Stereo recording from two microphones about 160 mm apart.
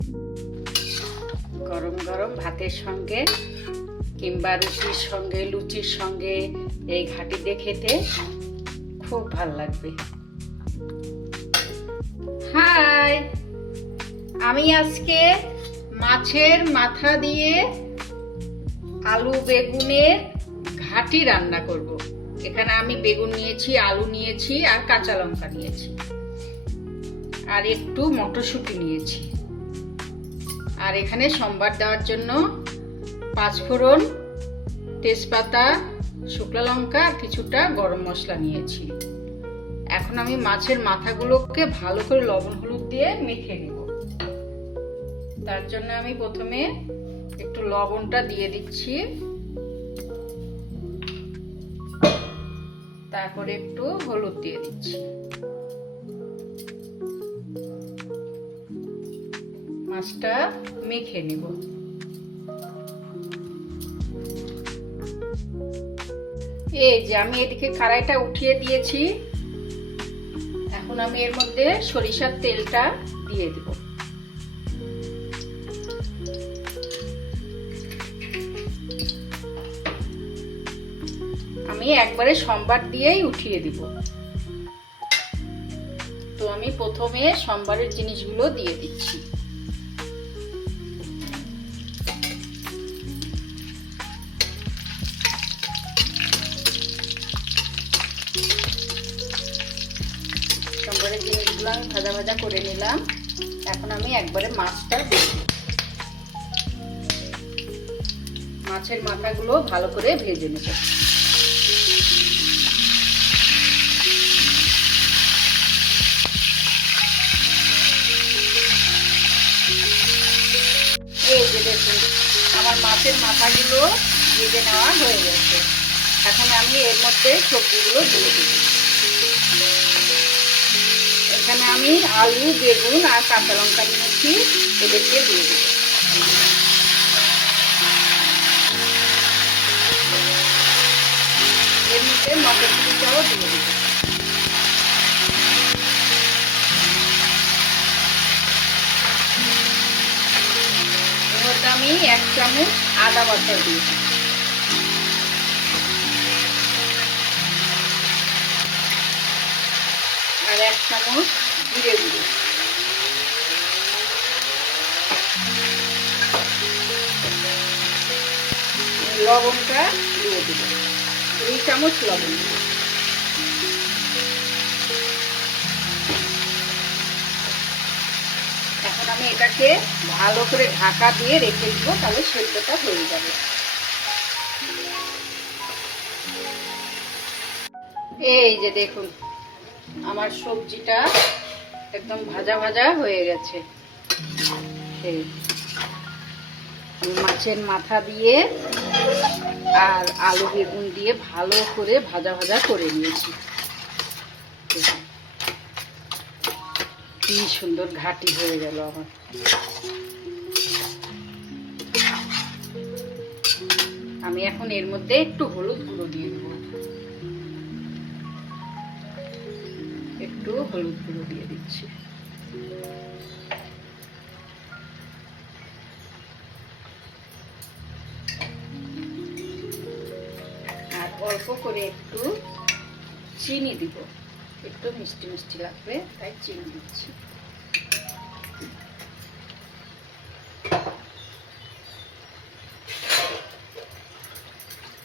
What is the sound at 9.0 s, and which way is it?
Music, centre (ahead or behind).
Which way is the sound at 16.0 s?
90° left.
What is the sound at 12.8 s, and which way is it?
Music, 40° left (ahead or behind).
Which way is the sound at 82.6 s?
15° right (ahead or behind).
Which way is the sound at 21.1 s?
90° left.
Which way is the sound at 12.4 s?
20° left (ahead or behind).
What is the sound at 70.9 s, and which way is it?
A woman's voice, 25° right (ahead or behind).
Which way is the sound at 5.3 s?
Centre (ahead or behind).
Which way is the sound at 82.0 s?
5° right (ahead or behind).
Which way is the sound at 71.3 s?
5° right (ahead or behind).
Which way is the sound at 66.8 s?
20° right (ahead or behind).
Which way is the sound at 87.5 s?
40° right (ahead or behind).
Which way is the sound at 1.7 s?
Centre (ahead or behind).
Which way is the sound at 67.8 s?
15° right (ahead or behind).